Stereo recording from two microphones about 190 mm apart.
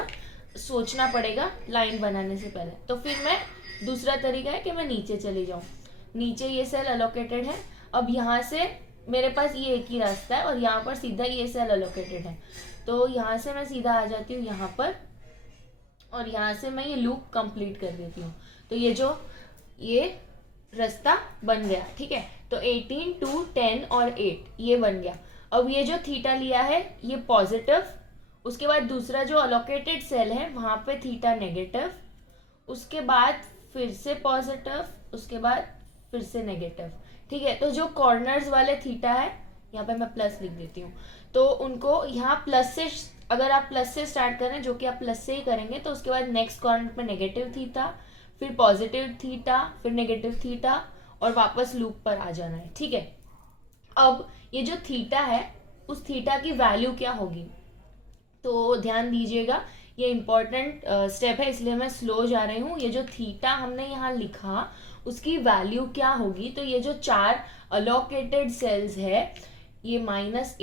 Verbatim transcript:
सोचना पड़ेगा लाइन बनाने से पहले। तो फिर मैं दूसरा तरीका है कि मैं नीचे चली जाऊँ। नीचे ये सेल अलोकेटेड है, अब यहाँ से मेरे पास ये एक ही रास्ता है और यहाँ पर सीधा ये सेल अलोकेटेड है, तो यहाँ से मैं सीधा आ जाती हूँ यहाँ पर और यहाँ से मैं ये लूप कंप्लीट कर देती हूँ। तो ये जो ये रास्ता बन गया, ठीक है। तो एटीन, टू, टेन और एट ये बन गया। अब ये जो थीटा लिया है ये पॉजिटिव, उसके बाद दूसरा जो अलोकेटेड सेल है वहाँ पे थीटा नेगेटिव, उसके बाद फिर से पॉजिटिव, उसके बाद फिर से नेगेटिव, ठीक है। तो जो कॉर्नर्स वाले थीटा है यहाँ पे मैं प्लस लिख देती हूँ, तो उनको यहाँ प्लस से, अगर आप प्लस से स्टार्ट करें, जो कि आप प्लस से ही करेंगे, तो उसके बाद नेक्स्ट कॉर्नर पे नेगेटिव थीटा, फिर पॉजिटिव थीटा, फिर नेगेटिव थीटा और वापस लूप पर आ जाना है, ठीक है। अब ये जो थीटा है उस थीटा की वैल्यू क्या होगी, तो ध्यान दीजिएगा, ये इम्पॉर्टेंट स्टेप है इसलिए मैं स्लो जा रही हूँ। ये जो थीटा हमने यहाँ लिखा उसकी वैल्यू क्या होगी, तो ये जो चार अलोकेटेड सेल्स है ये माइनस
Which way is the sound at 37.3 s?
35° left (ahead or behind).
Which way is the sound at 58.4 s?
35° left (ahead or behind).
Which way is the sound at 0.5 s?
35° left (ahead or behind).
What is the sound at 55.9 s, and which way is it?
A woman's voice, 35° left (ahead or behind).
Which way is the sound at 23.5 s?
40° left (ahead or behind).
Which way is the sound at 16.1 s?
35° left (ahead or behind).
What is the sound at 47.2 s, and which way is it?
A woman's voice, 35° left (ahead or behind).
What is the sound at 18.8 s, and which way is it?
A woman's voice, 35° left (ahead or behind).